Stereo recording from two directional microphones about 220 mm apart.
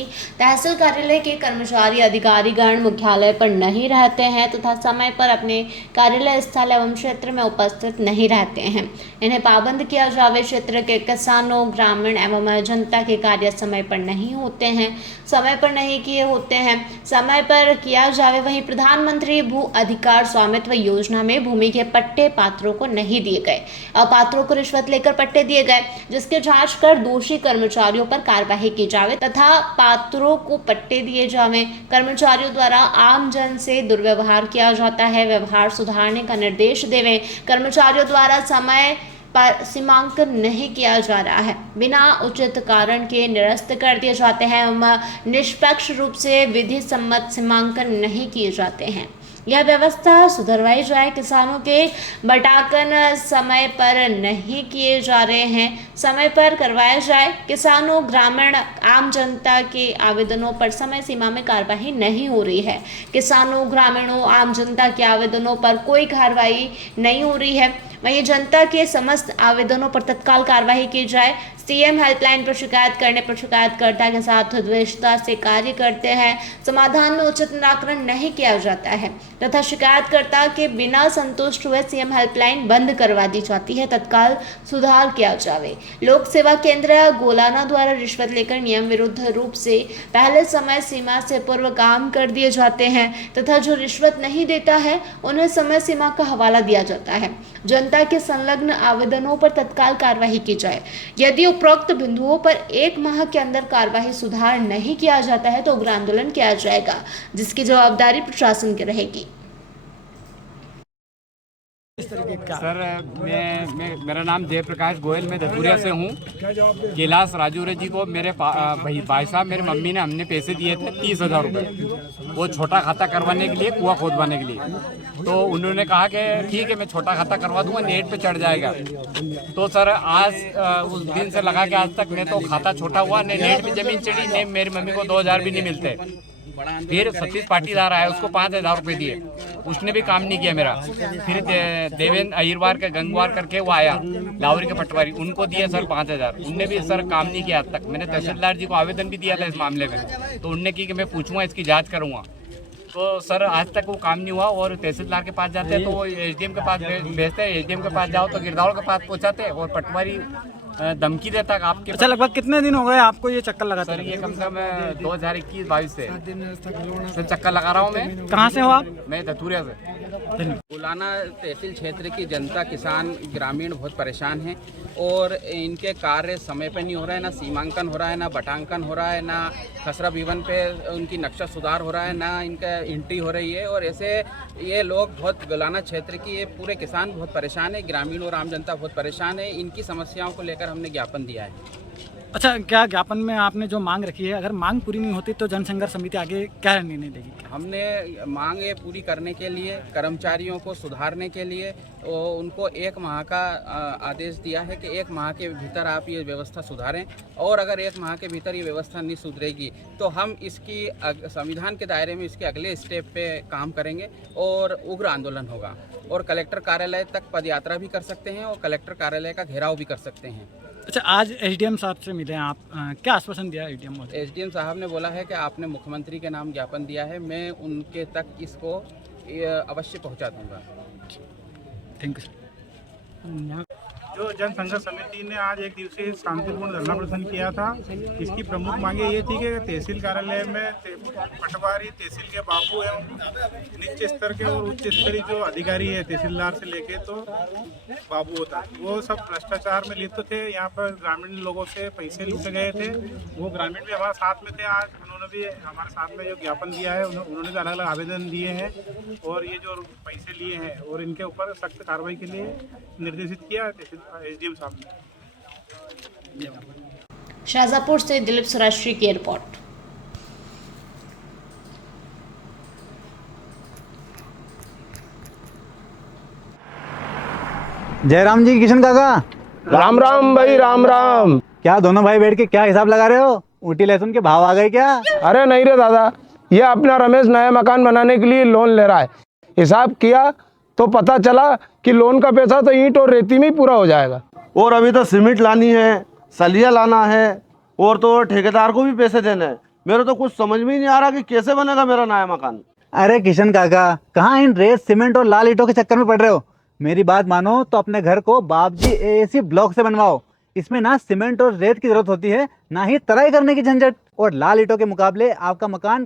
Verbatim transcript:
तहसील कार्यालय के कर्मचारी अधिकारीगण मुख्यालय पर नहीं रहते हैं तथा तो समय पर अपने कार्यालय स्थल एवं क्षेत्र में उपस्थित नहीं रहते हैं। इन्हें पाबंद किया जावे। क्षेत्र के किसानों, ग्रामीण एवं जनता के कार्य समय पर नहीं होते हैं, समय पर नहीं किए होते हैं, समय पर किया जावे। वहीं प्रधानमंत्री भू अधिकार स्वामित्व योजना में भूमि के पट्टे पात्रों को नहीं दिए गए और पात्रों को रिश्वत लेकर पट्टे दिए गए, जिसके जांच कर दोषी कर्मचारियों पर कार्रवाई की जावे तथा पात्रों को पट्टे दिए जावे। कर्मचारियों द्वारा आम जन से दुर्व्यवहार किया जाता है, व्यवहार सुधारने का निर्देश देवें। कर्मचारियों द्वारा समय पर सीमांकन नहीं किया जा रहा है, बिना उचित कारण के निरस्त कर दिए जाते हैं एवं निष्पक्ष रूप से विधि सम्मत सीमांकन नहीं किए जाते हैं। यह व्यवस्था सुधरवाई जाए। किसानों के बटाकन समय पर नहीं किए जा रहे हैं, समय पर करवाया जाए। किसानों, ग्रामीण, आम जनता के आवेदनों पर समय सीमा में कार्रवाई नहीं हो रही है। किसानों, ग्रामीणों, आम जनता के आवेदनों पर कोई कार्रवाई नहीं हो रही है। वहीं जनता के समस्त आवेदनों पर तत्काल कार्रवाई की जाए। सीएम हेल्पलाइन पर शिकायत करने पर शिकायतकर्ता के साथ द्वेषता से कार्य करते हैं, समाधान में उचित निराकरण नहीं किया जाता है तथा शिकायतकर्ता के बिना संतुष्ट हुए सीएम हेल्पलाइन बंद करवा दी जाती है, तत्काल सुधार किया जावे। लोक सेवा केंद्र गोलाना द्वारा रिश्वत लेकर नियम विरुद्ध रूप से पहले समय सीमा से पूर्व काम कर दिए जाते हैं तथा जो रिश्वत नहीं देता है उन्हें समय सीमा का हवाला दिया जाता है। जनता के संलग्न आवेदनों पर तत्काल कार्रवाई की जाए। यदि उपरोक्त बिंदुओं पर एक माह के अंदर कार्रवाई सुधार नहीं किया जाता है तो उग्र आंदोलन किया जाएगा, जिसकी जवाबदारी प्रशासन की रहेगी। सर मैं, मैं मेरा नाम जयप्रकाश गोयल, मैं धतूरिया से हूँ। कैलाश राजूरे जी को मेरे भाई भाई साहब मेरी मम्मी ने हमने पैसे दिए थे तीस हज़ार रुपये, वो छोटा खाता करवाने के लिए, कुआं खोदवाने के लिए। तो उन्होंने कहा कि ठीक है मैं छोटा खाता करवा दूंगा, नेट पे चढ़ जाएगा। तो सर आज उस दिन से लगा के आज तक मैं तो खाता छोटा हुआ, नहीं नेट पे जमीन चढ़ी, नहीं मेरी मम्मी को दो हज़ार भी नहीं मिलते। फिर सतीश पाटीदार आया, उसको पाँच हज़ार रुपये दिए, उसने भी काम नहीं किया मेरा। फिर दे, देवेंद्र अहिरवार के गंगवार करके वो आया, लाहौरी के पटवारी, उनको दिए सर पाँच हज़ार, उनने भी सर काम नहीं किया आज तक। मैंने तहसीलदार जी को आवेदन भी दिया था इस मामले में, तो उनने की कि मैं पूछूंगा, इसकी जांच करूंगा। तो सर आज तक वो काम नहीं हुआ। और तहसीलदार के पास जाते हैं तो वो एसडीएम के पास भेजते हैं, एसडीएम के पास जाओ तो गिरदावड़ के पास पहुँचाते हैं, और पटवारी धमकी देता है आपके। अच्छा, लगभग कितने दिन हो गए आपको ये चक्कर लगाते? सर ये कम से कम दो हज़ार इक्कीस बाईस से सर चक्कर लगा रहा हूँ मैं। कहाँ से हो आप? मैं धतूरिया से। गोलाना तहसील क्षेत्र की जनता, किसान, ग्रामीण बहुत परेशान हैं। और इनके कार्य समय पे नहीं हो रहा है, ना सीमांकन हो रहा है, ना बटांकन हो रहा है, ना खसरा भीवन पे उनकी नक्शा सुधार हो रहा है, ना इनका एंट्री हो रही है। और ऐसे ये लोग बहुत गलाना क्षेत्र की ये पूरे किसान बहुत परेशान है, ग्रामीण और आम जनता बहुत परेशान है। इनकी समस्याओं को लेकर हमने ज्ञापन दिया है। अच्छा, क्या ज्ञापन में आपने जो मांग रखी है, अगर मांग पूरी नहीं होती तो जनसंघर्ष समिति आगे क्या निर्णय देगी? हमने मांगे पूरी करने के लिए, कर्मचारियों को सुधारने के लिए उनको एक माह का आदेश दिया है कि एक माह के भीतर आप ये व्यवस्था सुधारें, और अगर एक माह के भीतर ये व्यवस्था नहीं सुधरेगी तो हम इसकी संविधान के दायरे में इसके अगले स्टेप पे काम करेंगे और उग्र आंदोलन होगा। और कलेक्टर कार्यालय तक पदयात्रा भी कर सकते हैं और कलेक्टर कार्यालय का घेराव भी कर सकते हैं। अच्छा, आज एसडीएम साहब से मिले आप, आ, क्या आश्वासन दिया एसडीएम? एसडीएम साहब ने बोला है कि आपने मुख्यमंत्री के नाम ज्ञापन दिया है, मैं उनके तक इसको अवश्य पहुंचा दूंगा। Thank you sir. जो जनसंघर्ष समिति ने आज एक दिवसीय शांतिपूर्ण धरना प्रदर्शन किया था, इसकी प्रमुख मांगे ये थी कि तहसील कार्यालय में पटवारी, तहसील के बाबू एवं नीचे स्तर के और उच्च स्तरीय जो अधिकारी है तहसीलदार से लेके तो बाबू होता, वो सब भ्रष्टाचार में लिप्त थे। यहाँ पर ग्रामीण लोगों से पैसे लूटे गए थे। वो ग्रामीण भी हमारे साथ में थे। आज उन्होंने भी हमारे साथ में जो ज्ञापन दिया है, उन्होंने भी अलग अलग आवेदन दिए हैं और ये जो पैसे लिए हैं और इनके ऊपर सख्त कार्रवाई के लिए निर्देशित किया है एसडीएम साहब ने। शाहजहाँपुर से दिलीप सुराश्री की रिपोर्ट। जयराम जी, किशन काका, राम राम भाई, राम राम। क्या दोनों भाई बैठ के क्या हिसाब लगा रहे हो? ऊटी लहसुन के भाव आ गए क्या? अरे नहीं रे दादा, ये अपना रमेश नया मकान बनाने के लिए लोन ले रहा है। हिसाब किया तो पता चला कि लोन का पैसा तो ईंट और रेती में ही पूरा हो जाएगा, और अभी तो सीमेंट लानी है, सलिया लाना है, और तो ठेकेदार को भी पैसे देने हैं। मेरे तो कुछ समझ में ही नहीं आ रहा कि कैसे बनेगा मेरा नया मकान। अरे किशन काका, कहाँ इन रेत, सीमेंट और लाल ईंटों के चक्कर में पड़ रहे हो? मेरी बात मानो तो अपने घर को बाबजी एएसी ब्लॉक से बनवाओ। इसमें ना सीमेंट और रेत की जरूरत होती है, ना ही तराई करने की झंझट। और लाल ईंटों के मुकाबले आपका मकान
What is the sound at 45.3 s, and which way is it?
A woman's voice, 30° right (ahead or behind).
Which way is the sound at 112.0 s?
15° right (ahead or behind).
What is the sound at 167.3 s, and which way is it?
Speech, 15° right (ahead or behind).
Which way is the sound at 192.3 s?
5° right (ahead or behind).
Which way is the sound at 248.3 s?
15° right (ahead or behind).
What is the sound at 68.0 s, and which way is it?
A woman's voice, 35° right (ahead or behind).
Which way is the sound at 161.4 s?
10° right (ahead or behind).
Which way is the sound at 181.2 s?
5° right (ahead or behind).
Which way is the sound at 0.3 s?
35° right (ahead or behind).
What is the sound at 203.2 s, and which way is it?
Speech, 15° right (ahead or behind).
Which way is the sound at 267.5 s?
35° right (ahead or behind).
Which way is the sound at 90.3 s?
35° right (ahead or behind).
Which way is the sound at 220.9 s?
5° right (ahead or behind).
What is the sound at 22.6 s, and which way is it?
A woman's voice, 30° right (ahead or behind).